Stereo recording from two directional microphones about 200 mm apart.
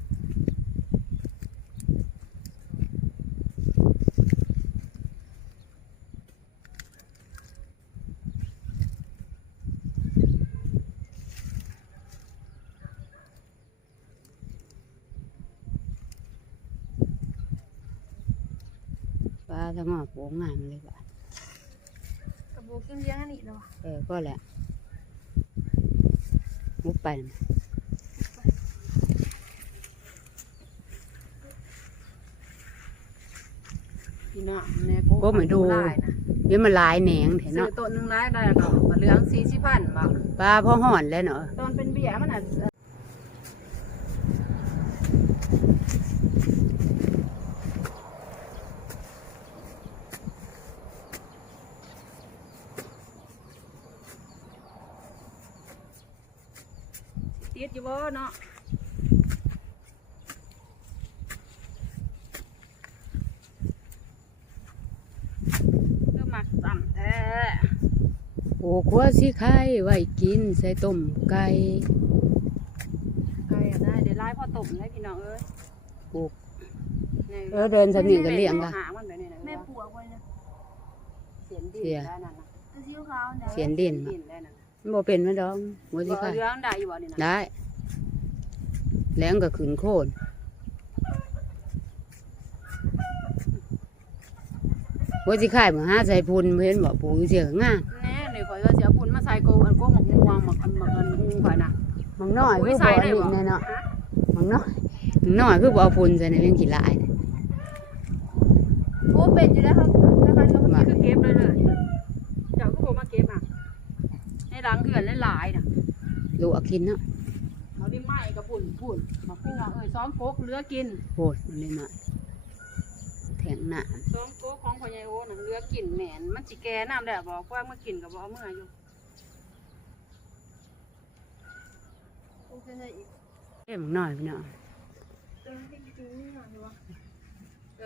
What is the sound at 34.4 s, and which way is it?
Speech, 25° left (ahead or behind).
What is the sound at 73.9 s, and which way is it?
Speech, 5° right (ahead or behind).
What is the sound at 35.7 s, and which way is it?
Speech, 10° left (ahead or behind).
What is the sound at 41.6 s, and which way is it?
Speech, 15° left (ahead or behind).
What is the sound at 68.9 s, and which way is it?
Speech, 5° left (ahead or behind).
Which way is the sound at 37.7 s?
10° left (ahead or behind).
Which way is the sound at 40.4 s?
5° right (ahead or behind).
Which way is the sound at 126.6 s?
Centre (ahead or behind).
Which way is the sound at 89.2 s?
Centre (ahead or behind).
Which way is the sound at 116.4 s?
5° left (ahead or behind).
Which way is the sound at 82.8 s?
15° right (ahead or behind).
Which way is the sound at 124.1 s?
45° right (ahead or behind).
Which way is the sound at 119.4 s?
15° left (ahead or behind).